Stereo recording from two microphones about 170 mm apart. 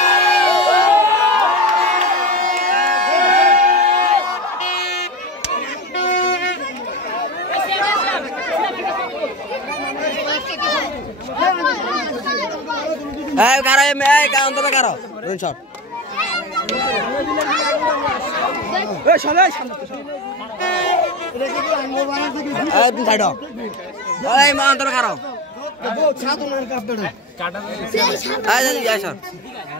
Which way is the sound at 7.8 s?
15° left (ahead or behind).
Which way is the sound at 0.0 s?
35° left (ahead or behind).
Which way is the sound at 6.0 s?
45° left (ahead or behind).